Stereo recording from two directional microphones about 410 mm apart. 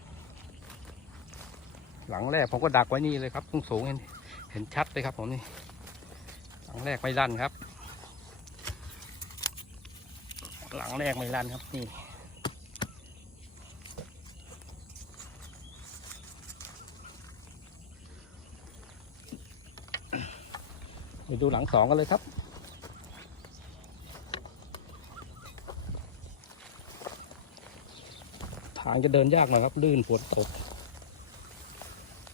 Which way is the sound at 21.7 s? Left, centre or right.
Centre.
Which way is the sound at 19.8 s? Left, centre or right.
Centre.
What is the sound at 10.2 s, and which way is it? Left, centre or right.
Wild animals, centre.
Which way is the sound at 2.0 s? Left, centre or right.
Centre.